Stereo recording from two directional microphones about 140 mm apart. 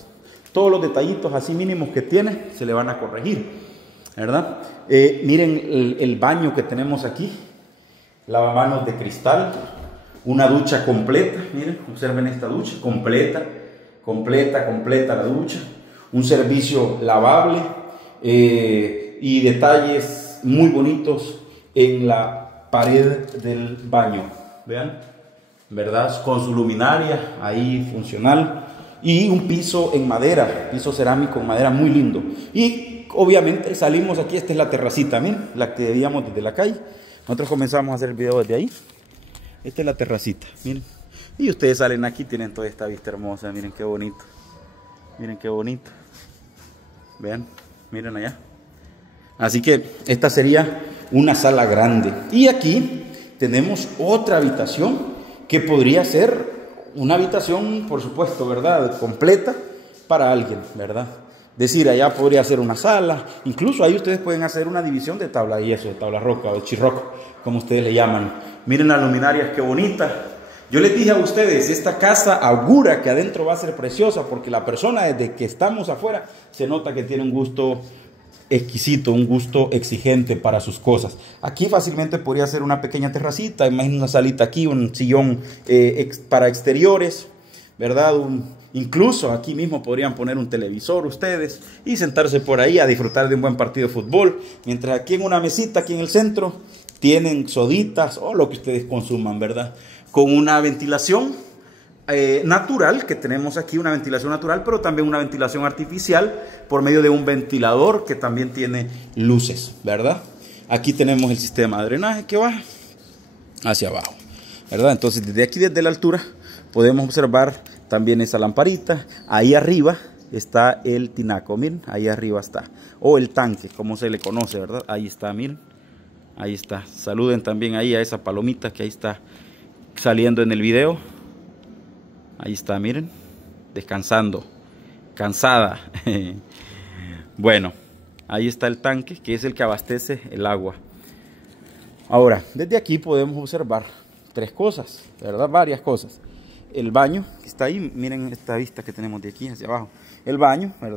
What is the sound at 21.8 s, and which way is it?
Speech, 40° right (ahead or behind).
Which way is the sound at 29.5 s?
30° right (ahead or behind).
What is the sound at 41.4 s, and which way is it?
Speech, 35° right (ahead or behind).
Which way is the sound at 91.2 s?
15° right (ahead or behind).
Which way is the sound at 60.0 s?
40° right (ahead or behind).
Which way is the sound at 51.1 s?
60° right (ahead or behind).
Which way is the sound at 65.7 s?
60° right (ahead or behind).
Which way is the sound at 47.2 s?
25° right (ahead or behind).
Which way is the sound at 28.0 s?
80° right.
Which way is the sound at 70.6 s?
35° right (ahead or behind).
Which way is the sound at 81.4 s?
35° right (ahead or behind).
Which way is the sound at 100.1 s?
45° right (ahead or behind).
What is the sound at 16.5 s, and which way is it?
Speech, 40° right (ahead or behind).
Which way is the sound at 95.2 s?
30° right (ahead or behind).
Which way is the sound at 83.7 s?
50° right (ahead or behind).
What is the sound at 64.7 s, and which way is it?
Speech, 25° right (ahead or behind).